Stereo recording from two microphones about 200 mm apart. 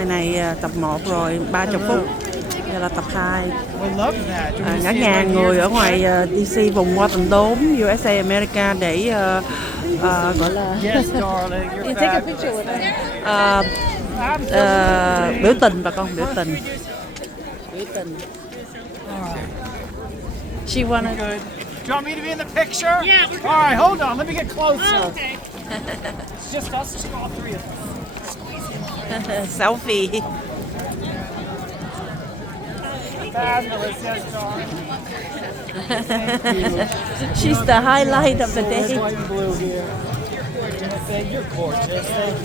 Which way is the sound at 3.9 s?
Centre (ahead or behind).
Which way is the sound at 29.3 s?
5° left (ahead or behind).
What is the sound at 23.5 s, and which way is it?
A woman's voice, centre (ahead or behind).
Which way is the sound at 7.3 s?
Centre (ahead or behind).